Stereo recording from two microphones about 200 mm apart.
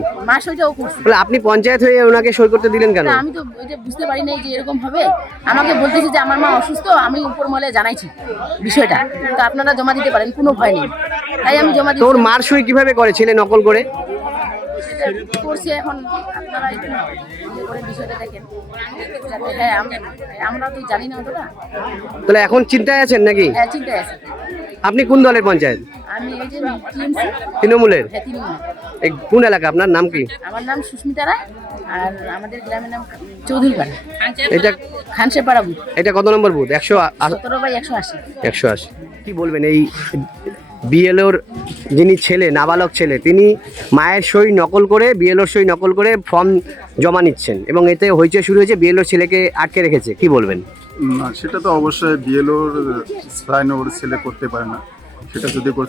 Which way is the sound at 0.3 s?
5° right (ahead or behind).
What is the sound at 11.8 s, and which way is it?
Speech, centre (ahead or behind).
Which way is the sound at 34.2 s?
55° right (ahead or behind).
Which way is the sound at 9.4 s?
5° right (ahead or behind).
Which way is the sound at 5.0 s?
10° right (ahead or behind).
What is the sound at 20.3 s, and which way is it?
Speech, 5° right (ahead or behind).